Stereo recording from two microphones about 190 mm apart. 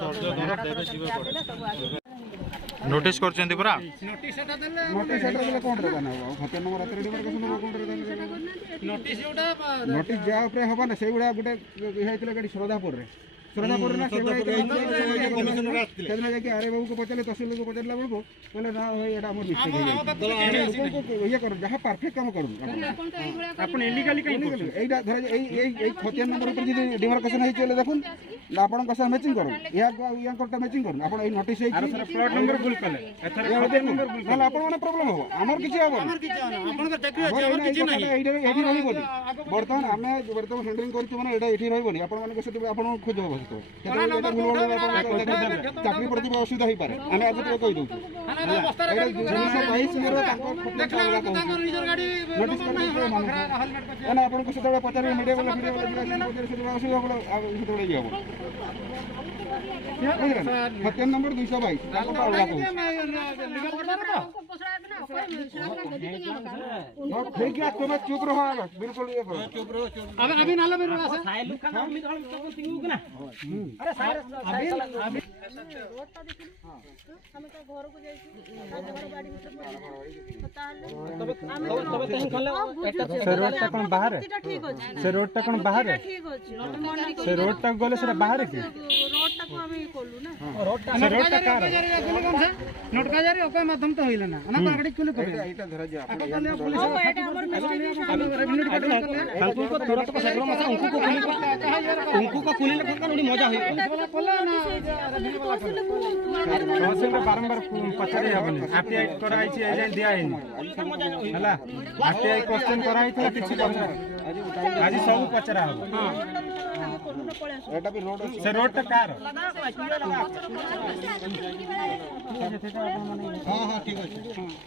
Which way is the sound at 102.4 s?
55° right (ahead or behind).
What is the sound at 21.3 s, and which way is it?
Speech, 65° left (ahead or behind).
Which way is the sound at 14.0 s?
45° left (ahead or behind).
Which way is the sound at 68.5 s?
10° right (ahead or behind).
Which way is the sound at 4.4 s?
70° left (ahead or behind).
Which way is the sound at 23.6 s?
55° left (ahead or behind).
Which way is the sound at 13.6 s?
60° left (ahead or behind).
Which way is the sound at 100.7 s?
50° right (ahead or behind).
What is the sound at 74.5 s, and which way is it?
Speech, 60° left (ahead or behind).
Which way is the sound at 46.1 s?
35° left (ahead or behind).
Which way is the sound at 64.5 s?
65° left (ahead or behind).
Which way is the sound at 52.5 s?
70° left (ahead or behind).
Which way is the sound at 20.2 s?
60° left (ahead or behind).